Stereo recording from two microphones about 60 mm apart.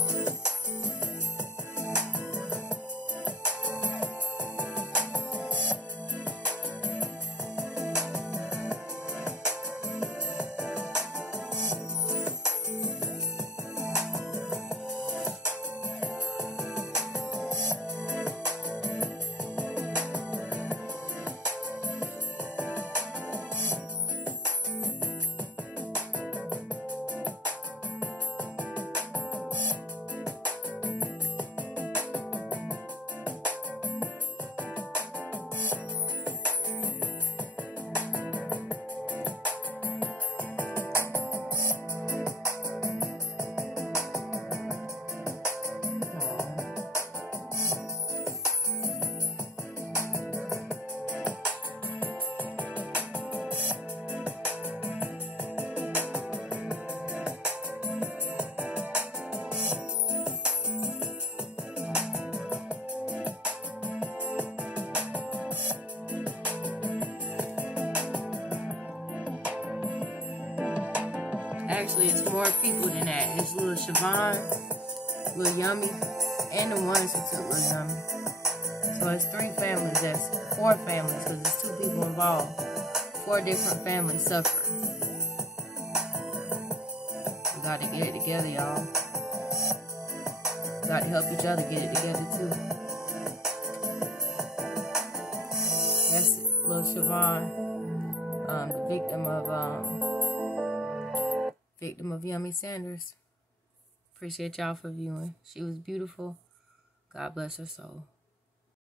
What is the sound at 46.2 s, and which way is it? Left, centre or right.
Music, left.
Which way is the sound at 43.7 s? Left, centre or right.
Centre.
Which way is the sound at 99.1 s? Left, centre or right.
Left.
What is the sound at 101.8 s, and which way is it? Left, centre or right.
Speech, left.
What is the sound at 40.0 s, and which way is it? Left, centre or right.
Music, left.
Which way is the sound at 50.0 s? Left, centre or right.
Left.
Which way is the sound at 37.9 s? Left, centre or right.
Right.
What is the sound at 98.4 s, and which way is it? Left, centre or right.
Speech, left.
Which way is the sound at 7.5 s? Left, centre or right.
Centre.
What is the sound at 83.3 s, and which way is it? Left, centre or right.
Music, left.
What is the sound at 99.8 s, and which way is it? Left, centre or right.
Music, centre.